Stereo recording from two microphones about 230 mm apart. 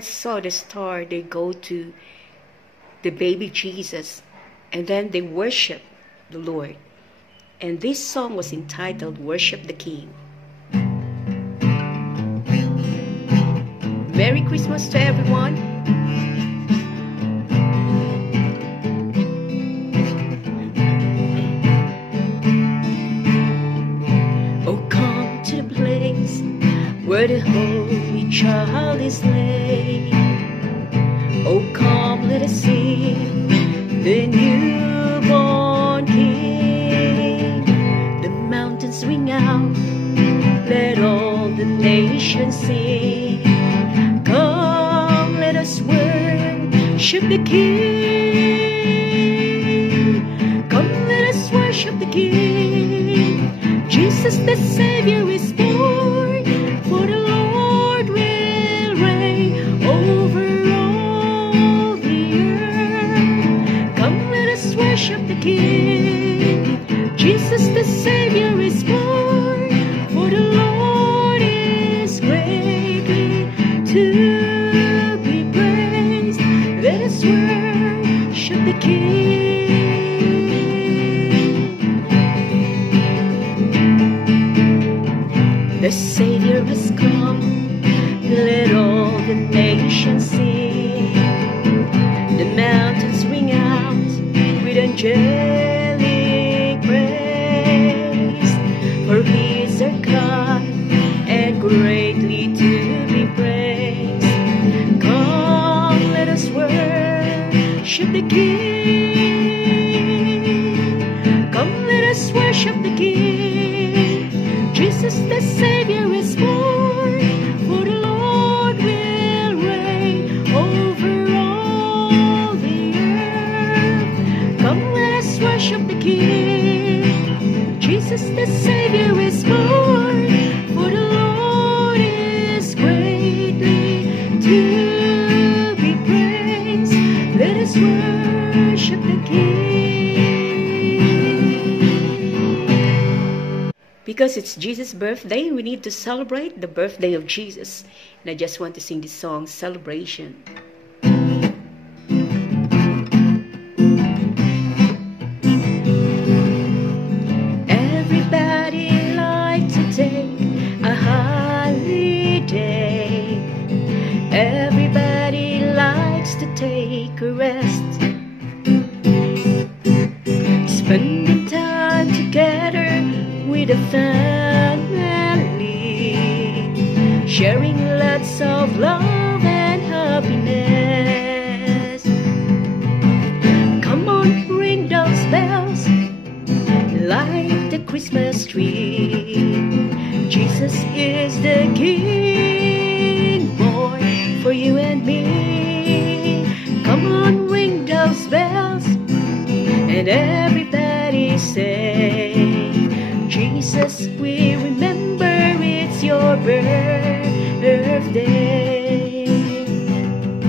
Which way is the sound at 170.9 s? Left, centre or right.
Centre.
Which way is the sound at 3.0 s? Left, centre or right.
Centre.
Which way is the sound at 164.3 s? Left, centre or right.
Centre.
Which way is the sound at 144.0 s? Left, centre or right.
Centre.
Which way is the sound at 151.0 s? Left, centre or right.
Left.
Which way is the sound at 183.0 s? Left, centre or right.
Left.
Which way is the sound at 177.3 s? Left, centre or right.
Centre.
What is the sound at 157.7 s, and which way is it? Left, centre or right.
Music, centre.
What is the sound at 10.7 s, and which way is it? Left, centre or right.
Music, left.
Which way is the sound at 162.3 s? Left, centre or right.
Centre.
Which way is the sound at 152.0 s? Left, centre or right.
Left.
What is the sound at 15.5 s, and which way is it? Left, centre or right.
Music, left.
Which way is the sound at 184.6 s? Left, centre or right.
Centre.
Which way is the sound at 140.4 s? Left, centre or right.
Left.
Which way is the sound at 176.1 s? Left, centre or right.
Left.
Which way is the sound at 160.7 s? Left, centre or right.
Centre.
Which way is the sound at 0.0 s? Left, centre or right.
Centre.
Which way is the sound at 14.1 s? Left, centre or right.
Centre.